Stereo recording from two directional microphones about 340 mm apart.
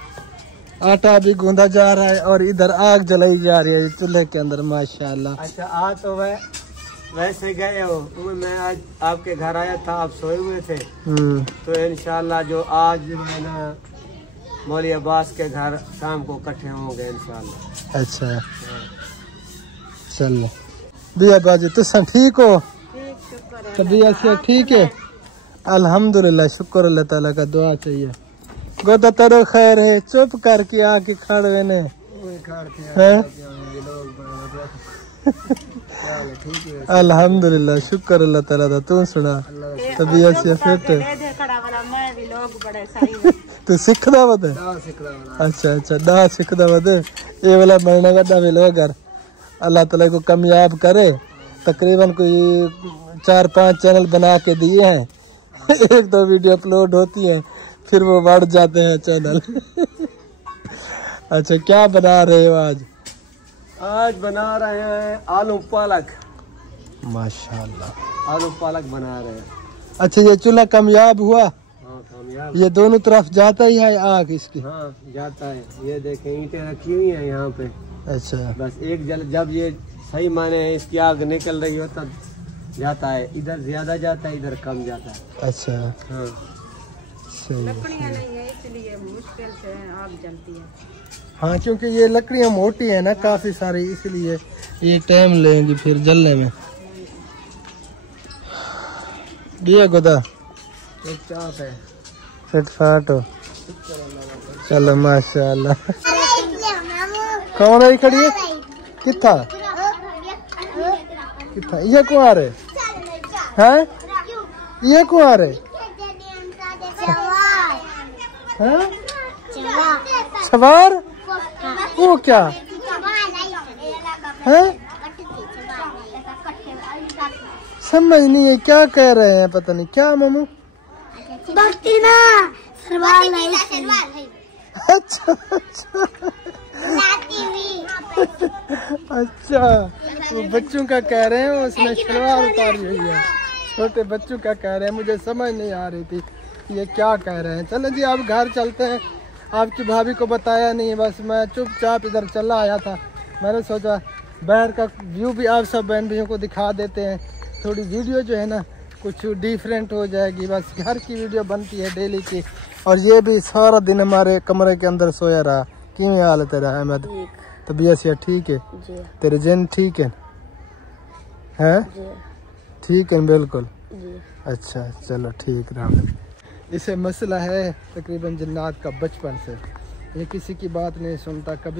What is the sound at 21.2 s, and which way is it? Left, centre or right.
A man's voice, centre.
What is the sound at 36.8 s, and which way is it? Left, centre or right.
Speech, centre.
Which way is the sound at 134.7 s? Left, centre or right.
Centre.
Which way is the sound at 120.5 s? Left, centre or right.
Centre.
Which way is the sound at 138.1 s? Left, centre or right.
Centre.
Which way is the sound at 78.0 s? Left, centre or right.
Centre.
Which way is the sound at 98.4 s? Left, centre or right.
Centre.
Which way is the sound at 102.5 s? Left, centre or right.
Centre.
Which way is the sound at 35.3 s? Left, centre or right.
Centre.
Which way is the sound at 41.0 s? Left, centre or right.
Left.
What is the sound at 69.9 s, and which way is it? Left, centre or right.
Speech, centre.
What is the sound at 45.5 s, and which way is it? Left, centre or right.
A man's voice, centre.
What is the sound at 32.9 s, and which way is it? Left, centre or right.
Speech, centre.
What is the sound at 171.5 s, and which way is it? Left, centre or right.
Speech, centre.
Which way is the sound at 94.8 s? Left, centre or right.
Centre.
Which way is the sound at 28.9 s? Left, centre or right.
Centre.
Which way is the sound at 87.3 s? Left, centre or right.
Centre.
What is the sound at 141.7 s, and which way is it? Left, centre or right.
A child's voice, left.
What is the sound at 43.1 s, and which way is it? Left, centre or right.
Speech, centre.